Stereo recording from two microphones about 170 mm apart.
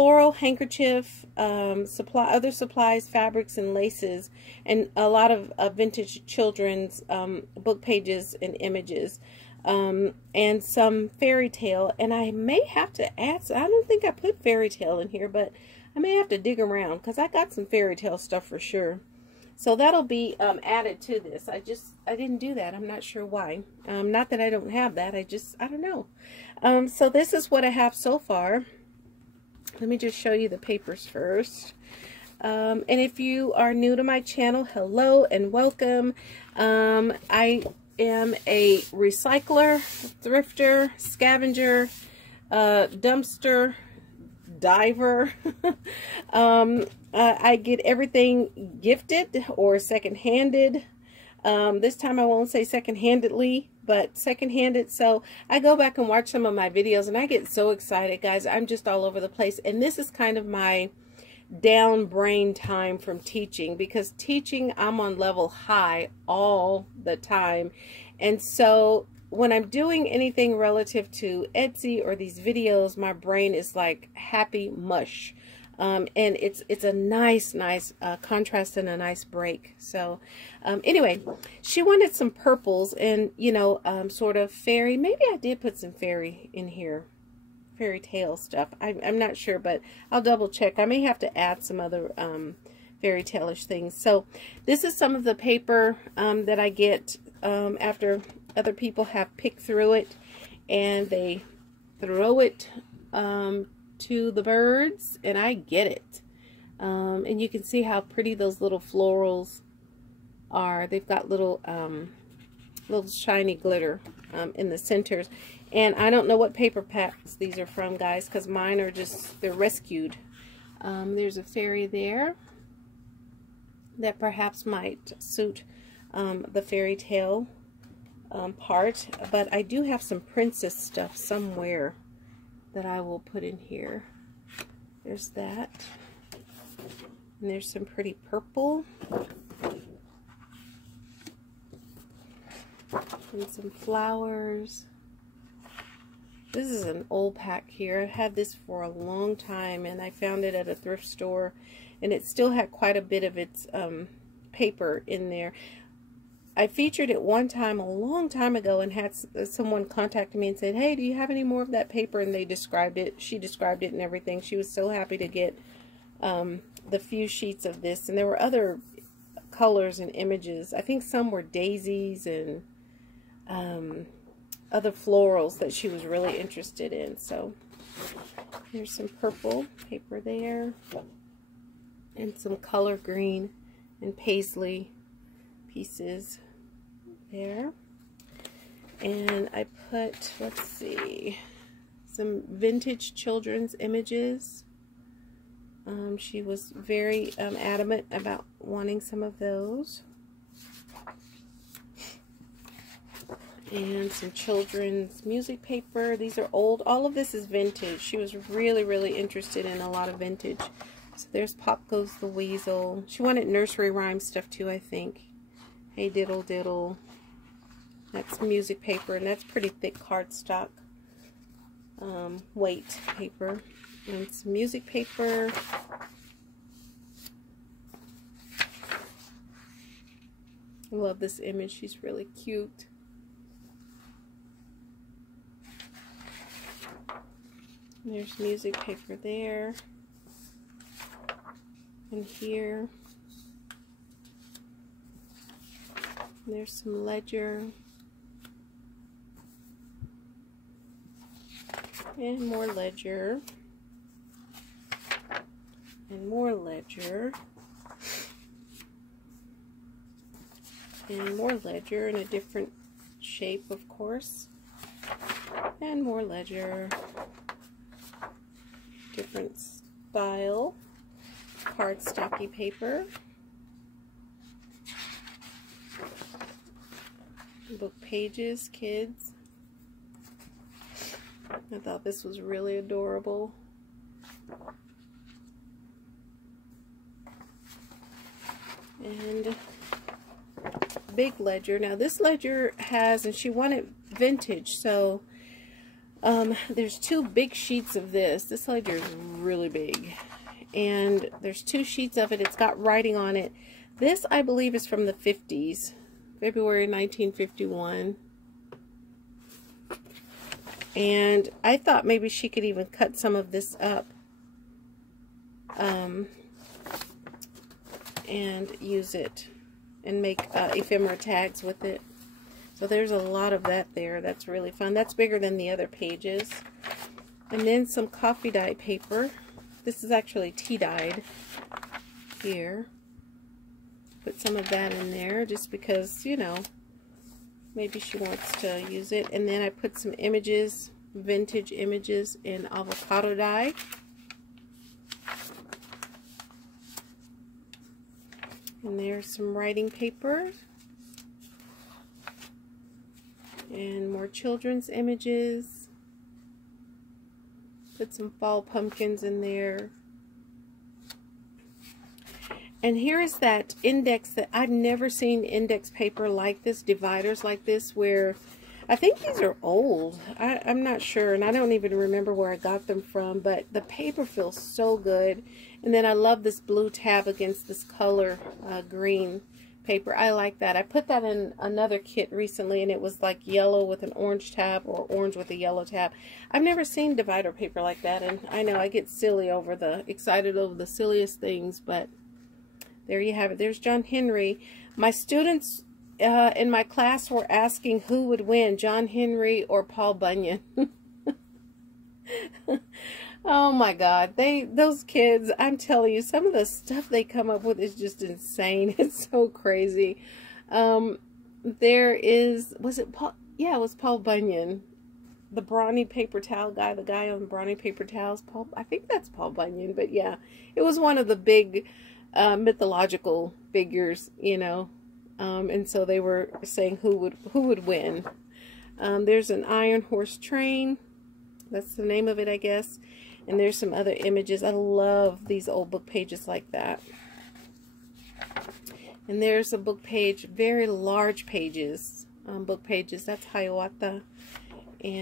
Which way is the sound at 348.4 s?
50° left (ahead or behind).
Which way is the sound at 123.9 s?
40° left (ahead or behind).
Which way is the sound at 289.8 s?
45° left (ahead or behind).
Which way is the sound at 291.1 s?
45° left (ahead or behind).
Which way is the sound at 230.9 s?
45° left (ahead or behind).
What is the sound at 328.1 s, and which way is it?
Speech, 50° left (ahead or behind).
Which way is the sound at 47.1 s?
45° left (ahead or behind).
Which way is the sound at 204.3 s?
55° left (ahead or behind).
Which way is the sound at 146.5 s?
45° left (ahead or behind).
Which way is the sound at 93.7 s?
45° left (ahead or behind).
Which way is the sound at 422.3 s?
45° left (ahead or behind).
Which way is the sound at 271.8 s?
50° left (ahead or behind).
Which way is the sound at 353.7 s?
50° left (ahead or behind).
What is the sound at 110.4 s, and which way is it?
A woman's voice, 35° left (ahead or behind).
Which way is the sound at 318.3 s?
50° left (ahead or behind).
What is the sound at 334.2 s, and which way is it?
Speech, 50° left (ahead or behind).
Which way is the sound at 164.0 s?
40° left (ahead or behind).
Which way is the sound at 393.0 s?
45° left (ahead or behind).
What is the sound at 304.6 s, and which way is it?
Speech, 50° left (ahead or behind).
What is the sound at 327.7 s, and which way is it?
Speech, 50° left (ahead or behind).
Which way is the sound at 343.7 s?
5° left (ahead or behind).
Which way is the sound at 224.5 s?
45° left (ahead or behind).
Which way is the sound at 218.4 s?
45° left (ahead or behind).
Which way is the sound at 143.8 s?
40° left (ahead or behind).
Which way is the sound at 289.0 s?
55° left (ahead or behind).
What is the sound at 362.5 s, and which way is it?
Speech, 50° left (ahead or behind).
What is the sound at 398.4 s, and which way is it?
Speech, 45° left (ahead or behind).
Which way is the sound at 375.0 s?
45° left (ahead or behind).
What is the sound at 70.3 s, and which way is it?
A woman's voice, 40° left (ahead or behind).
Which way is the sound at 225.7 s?
20° left (ahead or behind).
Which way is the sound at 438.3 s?
70° left (ahead or behind).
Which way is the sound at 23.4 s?
40° left (ahead or behind).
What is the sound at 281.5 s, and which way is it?
Speech, 45° left (ahead or behind).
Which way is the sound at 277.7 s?
45° left (ahead or behind).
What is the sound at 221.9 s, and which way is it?
Speech, 55° left (ahead or behind).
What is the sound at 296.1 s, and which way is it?
Speech, 50° left (ahead or behind).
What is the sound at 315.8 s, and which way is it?
Speech, 50° left (ahead or behind).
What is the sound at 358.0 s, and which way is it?
Speech, 45° left (ahead or behind).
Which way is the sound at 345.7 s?
20° left (ahead or behind).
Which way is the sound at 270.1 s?
50° left (ahead or behind).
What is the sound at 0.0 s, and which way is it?
A woman's voice, 40° left (ahead or behind).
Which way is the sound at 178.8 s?
45° left (ahead or behind).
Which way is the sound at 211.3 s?
45° left (ahead or behind).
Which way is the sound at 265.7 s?
50° left (ahead or behind).